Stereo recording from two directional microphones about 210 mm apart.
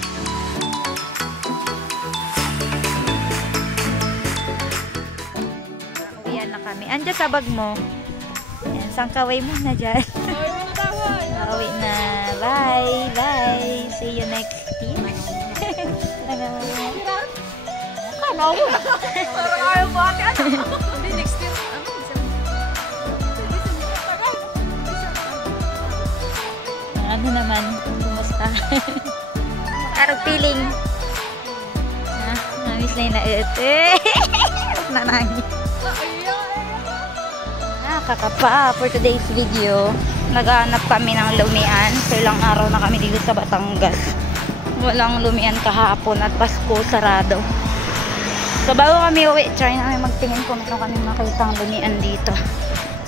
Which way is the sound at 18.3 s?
10° right (ahead or behind).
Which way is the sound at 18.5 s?
30° right (ahead or behind).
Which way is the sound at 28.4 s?
25° right (ahead or behind).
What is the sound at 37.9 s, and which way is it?
Speech, 10° right (ahead or behind).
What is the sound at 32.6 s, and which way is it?
Music, 5° left (ahead or behind).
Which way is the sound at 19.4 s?
15° right (ahead or behind).